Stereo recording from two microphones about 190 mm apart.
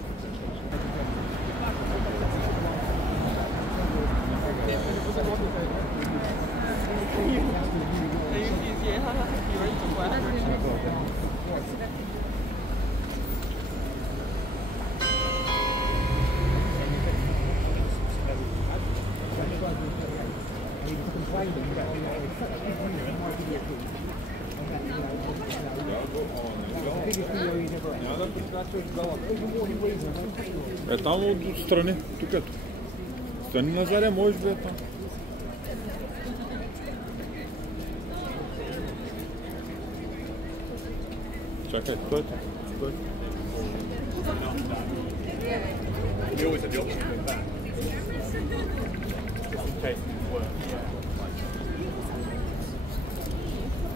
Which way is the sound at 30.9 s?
30° right (ahead or behind).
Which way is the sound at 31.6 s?
50° right (ahead or behind).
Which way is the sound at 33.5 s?
50° right (ahead or behind).